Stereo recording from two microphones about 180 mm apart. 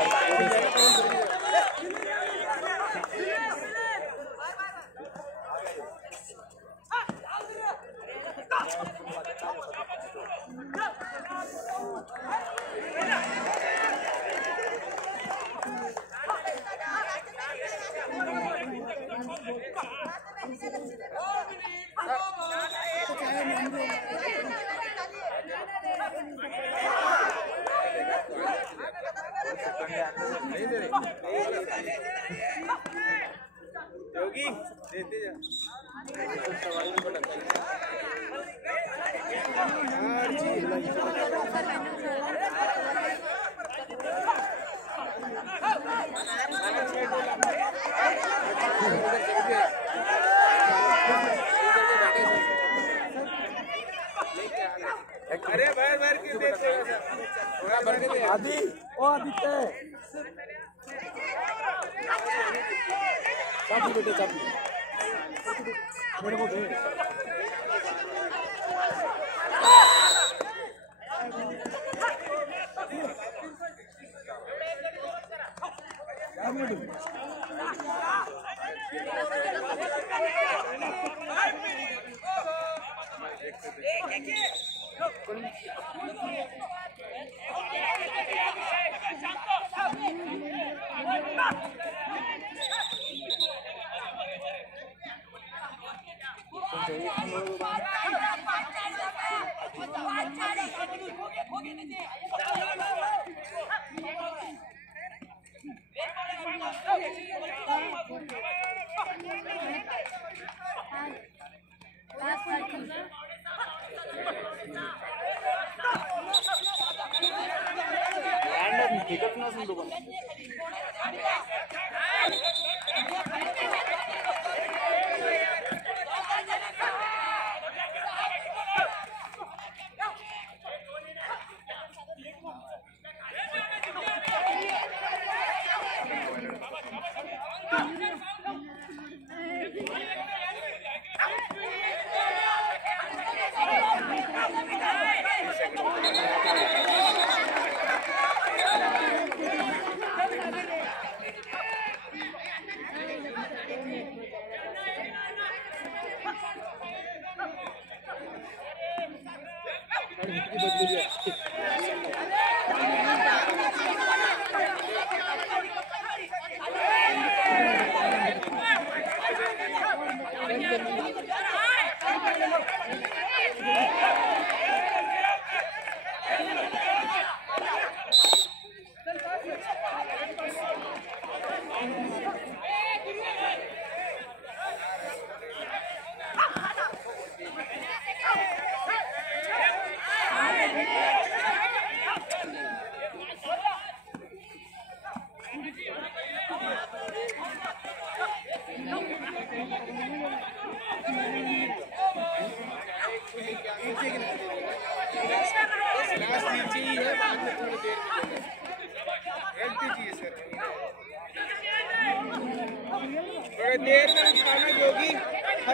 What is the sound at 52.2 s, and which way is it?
Run, 35° right (ahead or behind).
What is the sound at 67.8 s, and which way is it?
Chatter, 40° right (ahead or behind).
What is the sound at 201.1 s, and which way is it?
Chatter, 25° right (ahead or behind).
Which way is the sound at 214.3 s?
15° left (ahead or behind).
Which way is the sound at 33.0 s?
65° right (ahead or behind).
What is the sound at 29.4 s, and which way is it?
Chatter, 5° right (ahead or behind).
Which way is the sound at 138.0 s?
35° right (ahead or behind).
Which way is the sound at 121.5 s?
10° left (ahead or behind).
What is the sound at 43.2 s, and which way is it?
Chatter, 20° right (ahead or behind).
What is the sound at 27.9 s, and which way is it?
Chatter, 55° left (ahead or behind).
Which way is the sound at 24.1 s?
5° right (ahead or behind).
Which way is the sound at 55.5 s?
55° left (ahead or behind).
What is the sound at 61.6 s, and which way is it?
Run, centre (ahead or behind).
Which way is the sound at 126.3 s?
5° left (ahead or behind).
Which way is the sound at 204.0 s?
80° left.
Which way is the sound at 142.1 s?
20° right (ahead or behind).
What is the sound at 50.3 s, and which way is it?
Run, 20° right (ahead or behind).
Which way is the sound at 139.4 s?
55° right (ahead or behind).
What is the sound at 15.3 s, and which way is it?
Run, 15° right (ahead or behind).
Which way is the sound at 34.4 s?
50° left (ahead or behind).